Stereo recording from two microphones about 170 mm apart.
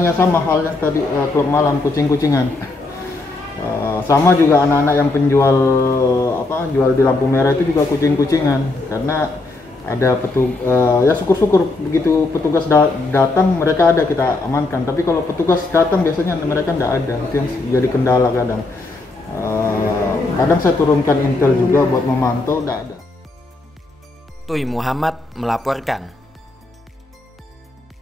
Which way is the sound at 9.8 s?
15° left (ahead or behind).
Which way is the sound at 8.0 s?
20° left (ahead or behind).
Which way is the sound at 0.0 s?
15° left (ahead or behind).